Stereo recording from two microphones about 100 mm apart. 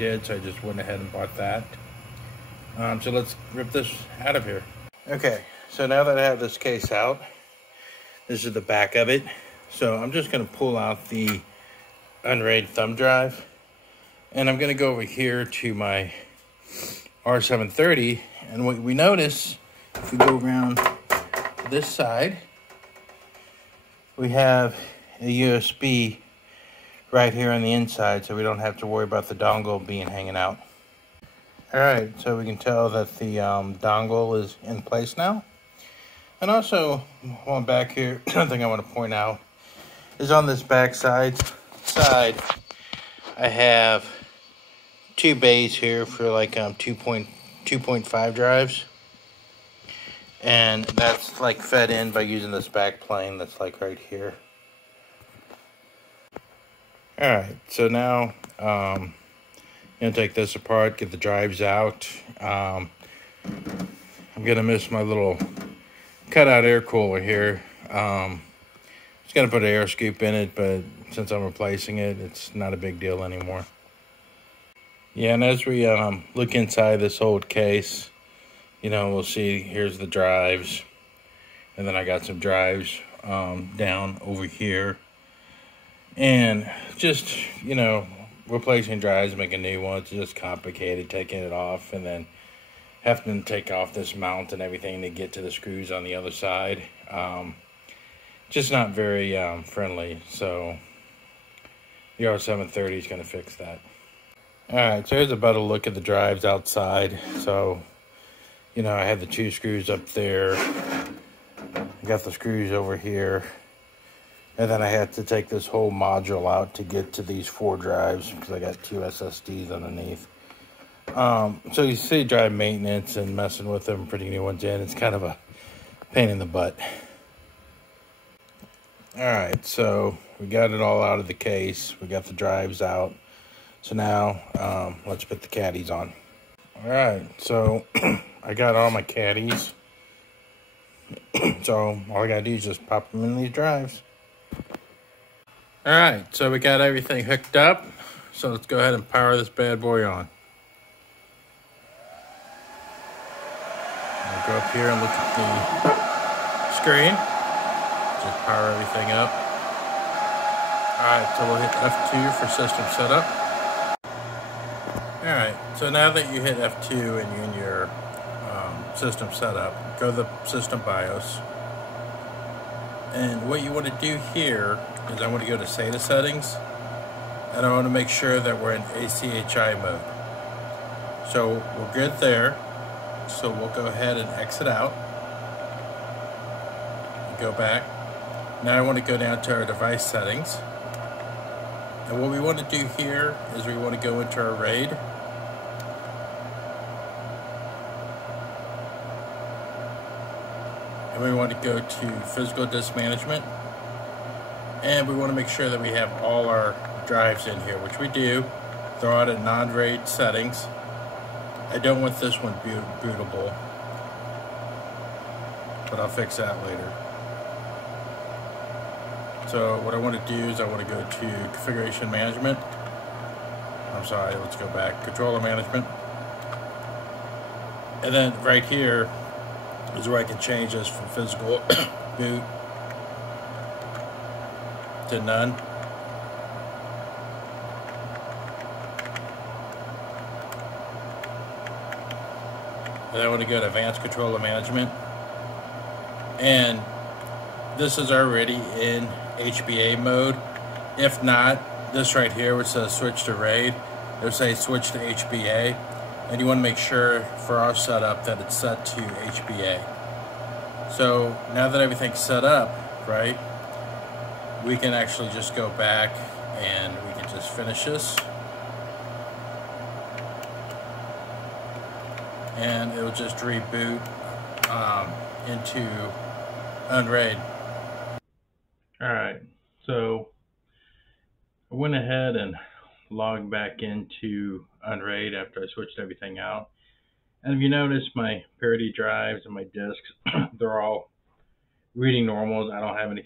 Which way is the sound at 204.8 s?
55° left (ahead or behind).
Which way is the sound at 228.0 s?
70° left (ahead or behind).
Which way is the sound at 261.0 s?
60° left (ahead or behind).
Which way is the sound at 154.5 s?
25° left (ahead or behind).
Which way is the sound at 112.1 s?
20° left (ahead or behind).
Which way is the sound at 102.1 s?
15° left (ahead or behind).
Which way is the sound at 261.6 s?
50° left (ahead or behind).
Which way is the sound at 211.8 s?
60° left (ahead or behind).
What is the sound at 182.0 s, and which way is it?
Speech, 45° left (ahead or behind).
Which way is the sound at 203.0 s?
55° left (ahead or behind).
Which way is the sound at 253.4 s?
45° left (ahead or behind).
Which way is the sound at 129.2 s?
30° left (ahead or behind).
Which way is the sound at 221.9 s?
50° left (ahead or behind).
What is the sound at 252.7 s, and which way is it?
Speech, 30° left (ahead or behind).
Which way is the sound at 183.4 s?
60° left (ahead or behind).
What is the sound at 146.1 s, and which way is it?
Speech, 15° left (ahead or behind).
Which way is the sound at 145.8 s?
40° left (ahead or behind).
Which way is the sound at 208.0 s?
55° left (ahead or behind).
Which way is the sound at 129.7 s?
15° left (ahead or behind).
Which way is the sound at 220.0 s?
50° left (ahead or behind).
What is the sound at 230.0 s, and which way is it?
Speech, 40° left (ahead or behind).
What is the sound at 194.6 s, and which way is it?
Speech, 50° left (ahead or behind).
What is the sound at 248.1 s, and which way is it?
A man's voice, 60° left (ahead or behind).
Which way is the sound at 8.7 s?
20° left (ahead or behind).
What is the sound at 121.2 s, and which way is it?
Speech, 20° left (ahead or behind).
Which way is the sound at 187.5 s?
50° left (ahead or behind).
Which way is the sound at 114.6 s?
30° left (ahead or behind).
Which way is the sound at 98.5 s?
15° left (ahead or behind).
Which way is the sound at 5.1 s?
5° left (ahead or behind).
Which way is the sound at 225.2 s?
50° left (ahead or behind).